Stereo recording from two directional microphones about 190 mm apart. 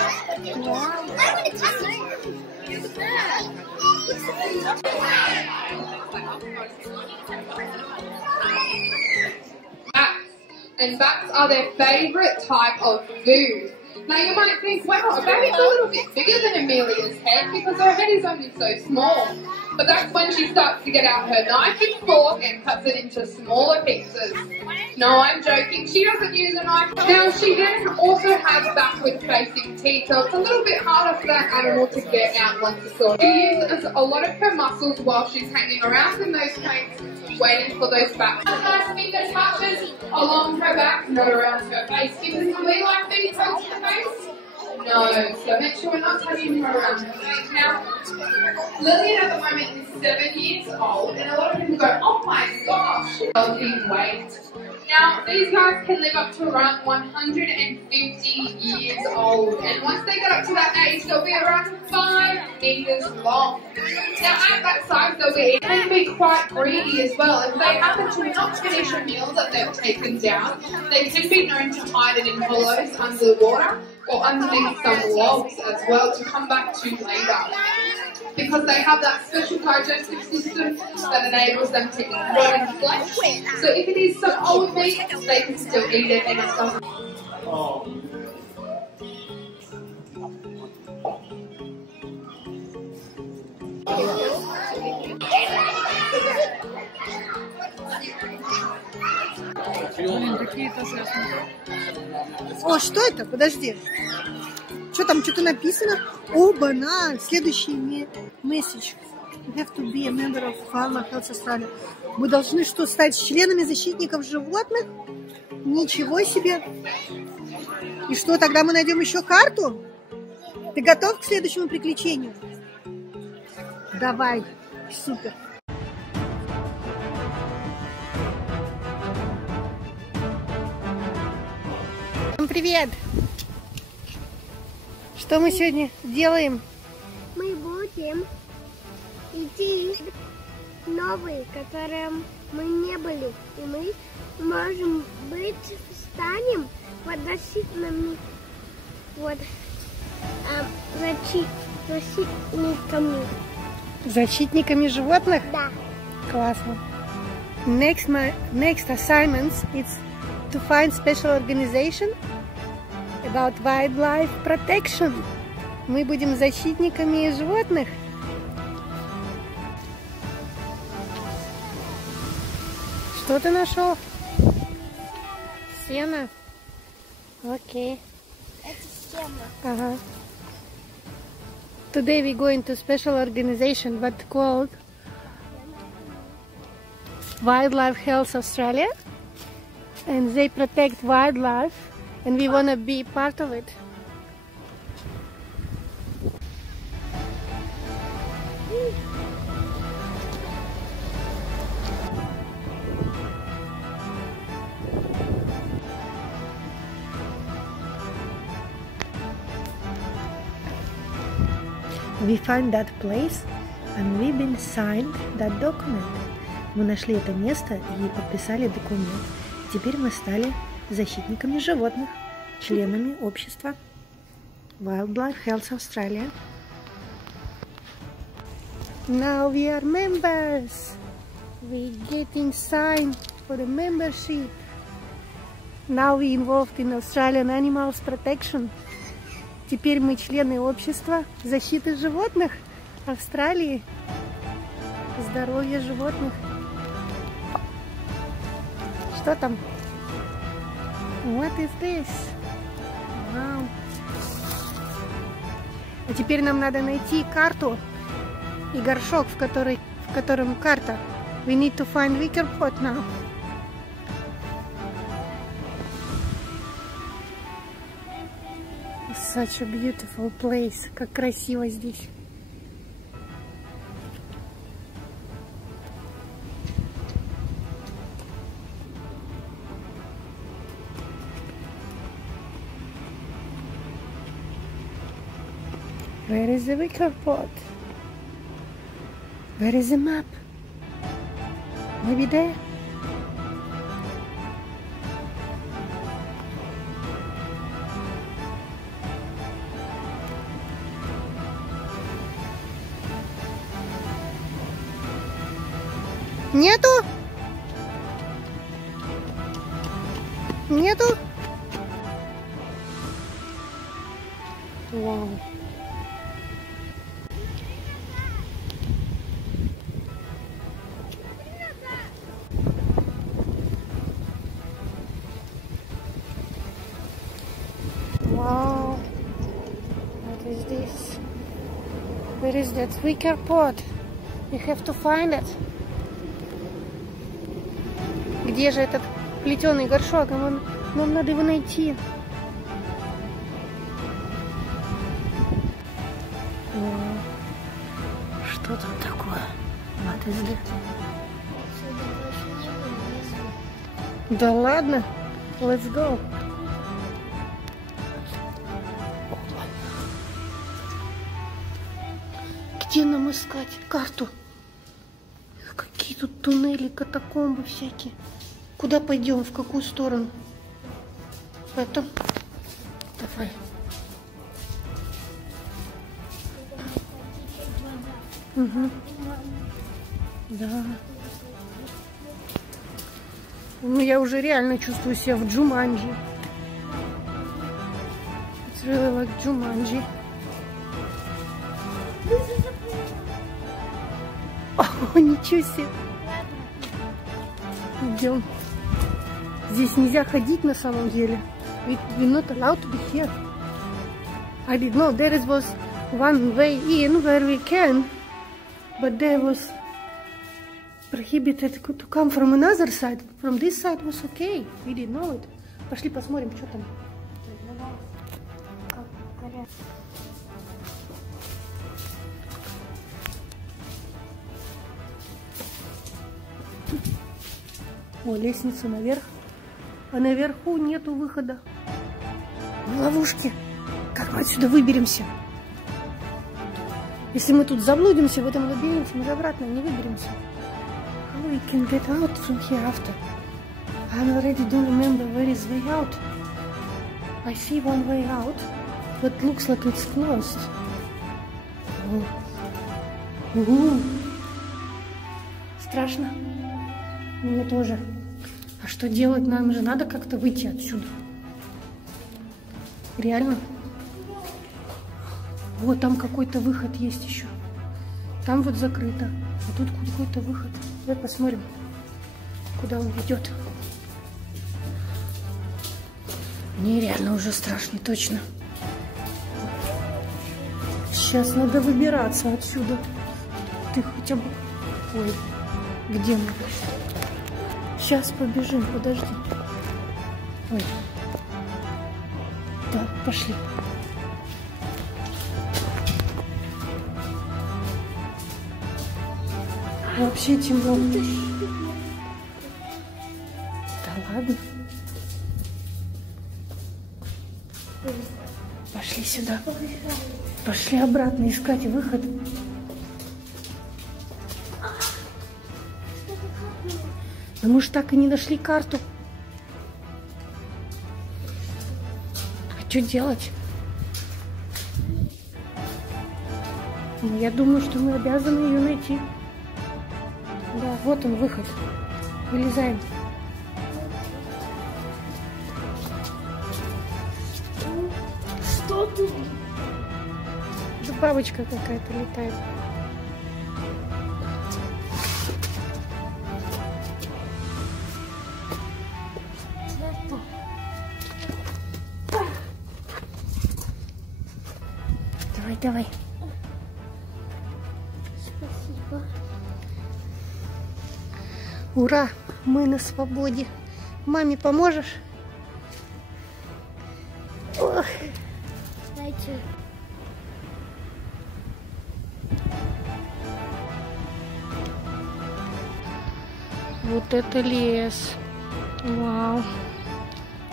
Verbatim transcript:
Wow. I want to touch it. Look at that. And bats are their favourite type of food. Now you might think, wow, a bat is a little bit bigger than Amelia's head because her head is only so small. But that's when she starts to get out her knife and fork and cuts it into smaller pieces. No, I'm joking. She doesn't use a knife. Now, she then also has backward-facing teeth, so it's a little bit harder for that animal to get out once it's sore. She uses a lot of her muscles while she's hanging around in those crates, waiting for those bats. A nice finger touches along her back, not around her face. Because we like being touched in the face. No, so make sure we're not touching her around her face. Now, Lillian at the moment is seven years old, and a lot of people go, oh my gosh, healthy weight. Now, these guys can live up to around one hundred fifty years old, and once they get up to that age, they'll be around five meters long. Now, at that size, they'll be, they can be quite greedy as well. If they happen to not finish a meal that they've taken down, they can be known to hide it in hollows under the water or underneath some logs as well to come back to later, because they have that special digestive system that enables them to eat rotten flesh. So if it is some old meat, they can still eat it and it doesn't. Oh. Блин, какие-то страшные. О, что это? Подожди. Что там, что-то написано? Оба-на! Следующий месседж. You have to be a member of Farmer Health Australia. Вы должны что, стать членами защитников животных? Ничего себе! И что, тогда мы найдем еще карту? Ты готов к следующему приключению? Давай, супер! Привет! Что мы сегодня делаем? Мы будем идти новые, которым мы не были. И мы, можем быть, станем подзащитными вот, э, защит, защитниками. Защитниками животных? Да. Классно. Next, my, next assignments is to find special organization about wildlife protection. Мы будем защитниками животных. Что ты нашел? Сено? Окей. Это сено. Ага. Today we go into special organization, but called Wildlife Health Australia, and they protect wildlife. And we want to be part of it. We find that place and we've been signed that document. Мы нашли это место и подписали документ. Теперь мы стали защитниками животных, членами общества Wildlife Health Australia. Now we are members. We getting signed for the membership. Now we involved in Australian Animals Protection. Теперь мы члены общества защиты животных Австралии. Здоровье животных. Что там? What is this? Wow. А теперь нам надо найти карту и горшок, в, который, в котором карта. We need to find wicker pot now. Such a beautiful place. Как красиво здесь. Where is the wicker pot? Where is the map? Maybe there. Нету? Нету? Вау. Wow. What is this? Where is that wicker pot? We have to find it. Где же этот плетеный горшок? Нам, нам надо его найти. О, что там такое? Вот из Да ладно? Let's go. Где нам искать карту? Какие тут туннели, катакомбы всякие. Куда пойдем? В какую сторону? В эту? Давай. Угу. Да. Ну, я уже реально чувствую себя в Джуманджи. It's really like Jumanji. О, ничего себе. Идем. Здесь нельзя ходить на самом деле. We, we're not allowed to be here. I didn't know there was one way in where we can, but there was prohibited to come from another side. From this side was okay. We didn't know it. Пошли посмотрим, что там. О, лестница наверх. А наверху нету выхода. В ловушке. Как мы отсюда выберемся? Если мы тут заблудимся в этом лабиринте, мы обратно не выберемся. How we can get out from here after? I already don't remember where is way out. I see one way out, but looks like it's closed. Oh. Uh-huh. Страшно. Мне тоже. А что делать? Нам же надо как-то выйти отсюда. Реально? Вот там какой-то выход есть еще. Там вот закрыто. А тут какой-то выход. Давай посмотрим, куда он ведет. Мне реально уже страшно, точно. Сейчас надо выбираться отсюда. Ты хотя бы... Ой, где мы? Сейчас побежим, подожди. Ой. Да, пошли. Вообще темно. Да ладно. Пошли сюда. Пошли обратно искать выход. Но мы же так и не нашли карту. А что делать? Ну, я думаю, что мы обязаны ее найти. Да, вот он выход. Вылезаем. Что тут? Да бабочка какая-то летает. Давай, давай. Спасибо. Ура! Мы на свободе. Маме поможешь? Ох. Дайте. Вот это лес. Вау.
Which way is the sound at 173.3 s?
5° left (ahead or behind).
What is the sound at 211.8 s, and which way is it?
Speech, centre (ahead or behind).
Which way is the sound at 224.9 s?
Centre (ahead or behind).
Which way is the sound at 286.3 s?
10° left (ahead or behind).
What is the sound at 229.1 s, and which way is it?
A child's voice, 15° left (ahead or behind).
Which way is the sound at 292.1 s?
15° left (ahead or behind).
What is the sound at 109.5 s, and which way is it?
Speech, 10° left (ahead or behind).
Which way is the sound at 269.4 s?
10° left (ahead or behind).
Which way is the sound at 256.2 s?
Centre (ahead or behind).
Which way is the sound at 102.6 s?
Centre (ahead or behind).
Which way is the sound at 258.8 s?
Centre (ahead or behind).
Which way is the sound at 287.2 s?
10° right (ahead or behind).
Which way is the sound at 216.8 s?
Centre (ahead or behind).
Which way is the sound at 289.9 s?
15° left (ahead or behind).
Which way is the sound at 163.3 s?
Centre (ahead or behind).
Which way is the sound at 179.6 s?
5° left (ahead or behind).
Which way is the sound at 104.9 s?
10° left (ahead or behind).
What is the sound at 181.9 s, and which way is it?
Speech, 10° left (ahead or behind).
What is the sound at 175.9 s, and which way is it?
Speech, 5° left (ahead or behind).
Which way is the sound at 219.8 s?
Centre (ahead or behind).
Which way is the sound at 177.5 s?
Centre (ahead or behind).